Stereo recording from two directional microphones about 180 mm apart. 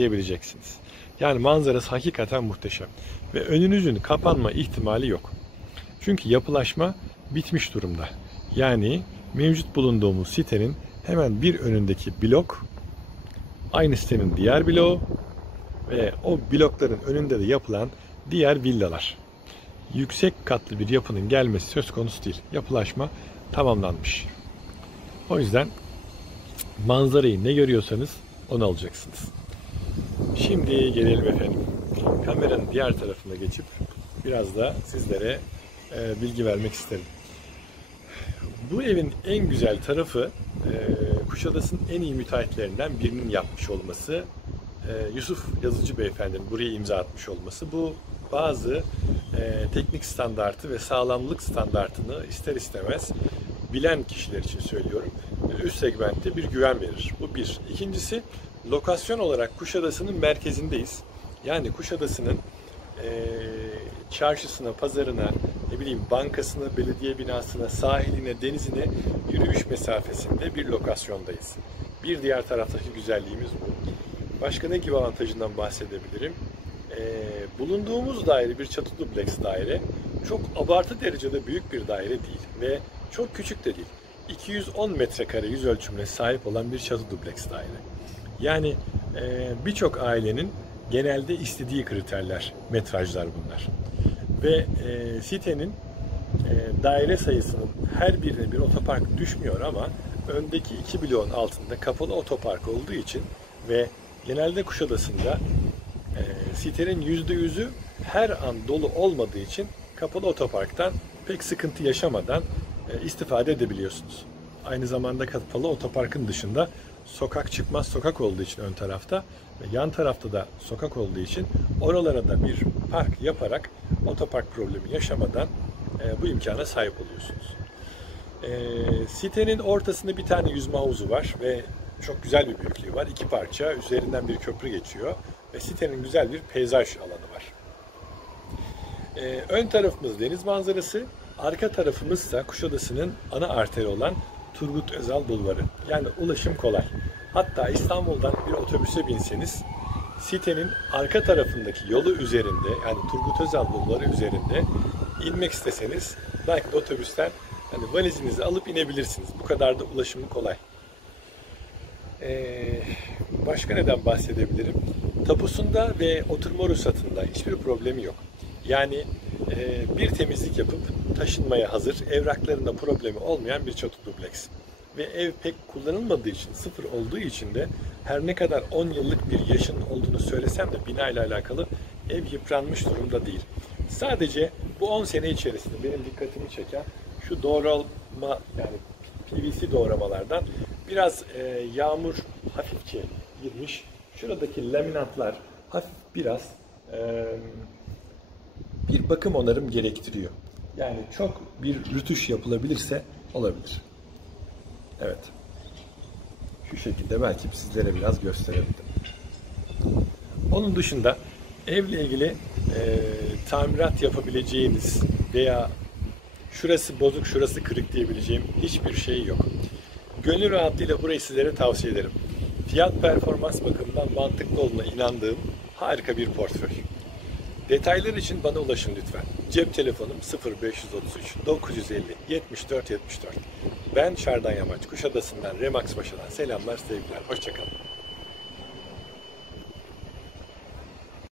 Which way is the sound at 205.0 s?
15° right (ahead or behind).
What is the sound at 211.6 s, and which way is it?
A man's voice, 5° left (ahead or behind).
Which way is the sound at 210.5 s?
15° right (ahead or behind).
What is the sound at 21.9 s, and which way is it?
Speech, centre (ahead or behind).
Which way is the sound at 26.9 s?
Centre (ahead or behind).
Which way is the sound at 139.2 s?
5° right (ahead or behind).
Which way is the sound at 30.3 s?
Centre (ahead or behind).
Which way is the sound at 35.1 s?
Centre (ahead or behind).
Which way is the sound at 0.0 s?
5° right (ahead or behind).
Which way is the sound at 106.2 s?
Centre (ahead or behind).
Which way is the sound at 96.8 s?
10° left (ahead or behind).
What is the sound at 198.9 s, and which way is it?
Speech, 25° right (ahead or behind).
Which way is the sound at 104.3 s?
5° left (ahead or behind).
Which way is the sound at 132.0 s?
Centre (ahead or behind).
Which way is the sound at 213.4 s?
5° left (ahead or behind).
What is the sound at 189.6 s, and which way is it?
Speech, 5° left (ahead or behind).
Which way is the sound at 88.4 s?
Centre (ahead or behind).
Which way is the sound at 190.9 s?
Centre (ahead or behind).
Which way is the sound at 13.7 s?
5° left (ahead or behind).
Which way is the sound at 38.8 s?
Centre (ahead or behind).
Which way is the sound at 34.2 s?
50° left (ahead or behind).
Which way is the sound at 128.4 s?
Centre (ahead or behind).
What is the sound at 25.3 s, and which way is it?
Speech, centre (ahead or behind).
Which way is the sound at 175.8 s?
5° right (ahead or behind).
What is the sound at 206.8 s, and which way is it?
Speech, 20° right (ahead or behind).